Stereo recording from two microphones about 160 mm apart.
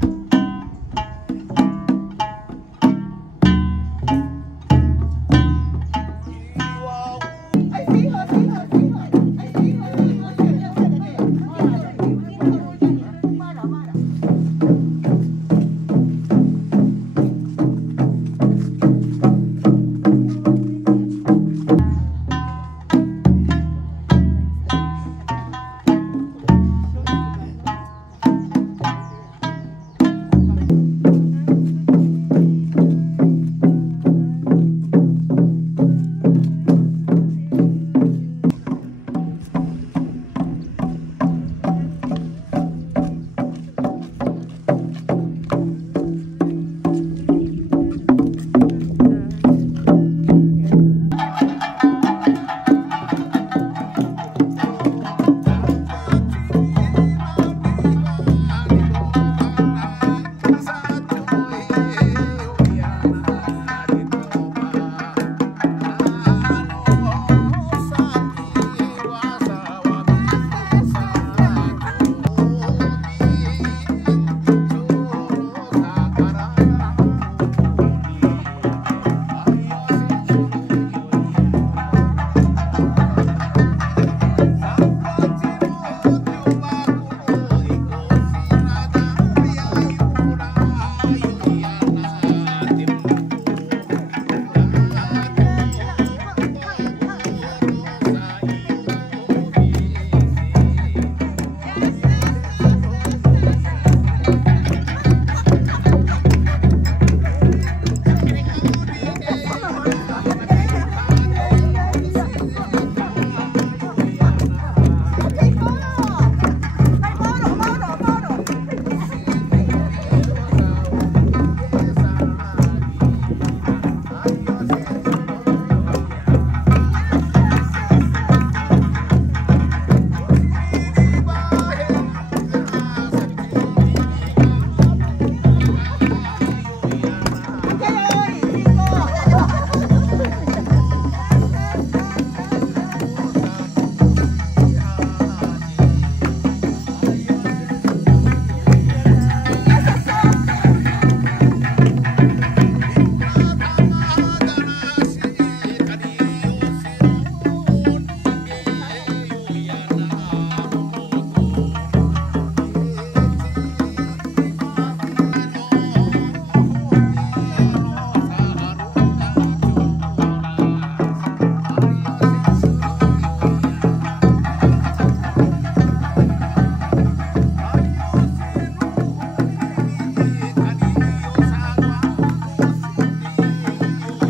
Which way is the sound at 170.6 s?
Centre (ahead or behind).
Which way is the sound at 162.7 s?
20° right (ahead or behind).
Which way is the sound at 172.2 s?
5° left (ahead or behind).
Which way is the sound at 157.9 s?
40° right (ahead or behind).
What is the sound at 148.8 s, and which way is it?
Music, 70° right (ahead or behind).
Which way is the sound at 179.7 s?
15° right (ahead or behind).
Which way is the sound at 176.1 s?
10° right (ahead or behind).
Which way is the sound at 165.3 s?
55° right (ahead or behind).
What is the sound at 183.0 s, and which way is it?
Music, 5° right (ahead or behind).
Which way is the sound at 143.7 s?
25° right (ahead or behind).